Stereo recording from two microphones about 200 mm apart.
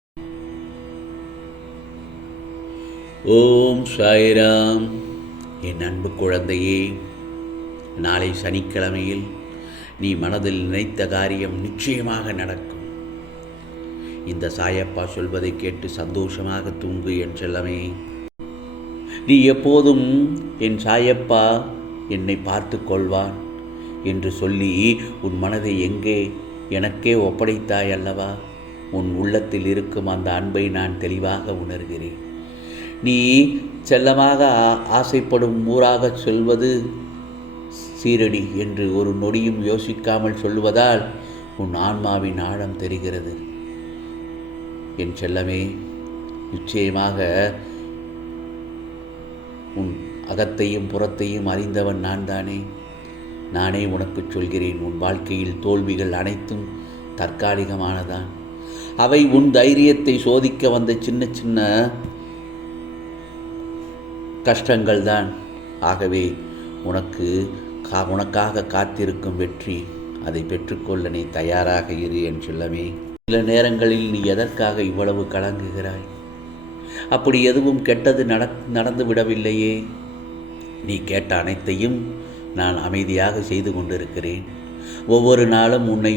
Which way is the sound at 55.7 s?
90° left.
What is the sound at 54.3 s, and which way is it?
Speech, 90° left.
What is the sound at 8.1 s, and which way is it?
Mantra, 40° left (ahead or behind).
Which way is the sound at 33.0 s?
90° left.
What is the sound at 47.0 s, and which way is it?
Speech, 90° left.